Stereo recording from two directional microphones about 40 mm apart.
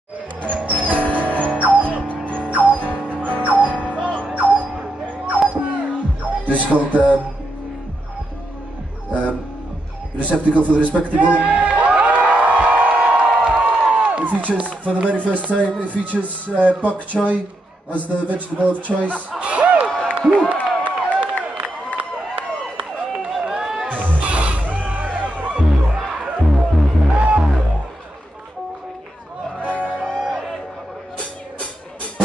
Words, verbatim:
Dit is called um, um, Receptacle for the Respectable. It features, for the very first time, it features uh, bok choy as the vegetable of choice. Woo.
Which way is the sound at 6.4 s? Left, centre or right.
Right.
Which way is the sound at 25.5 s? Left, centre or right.
Centre.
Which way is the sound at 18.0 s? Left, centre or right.
Right.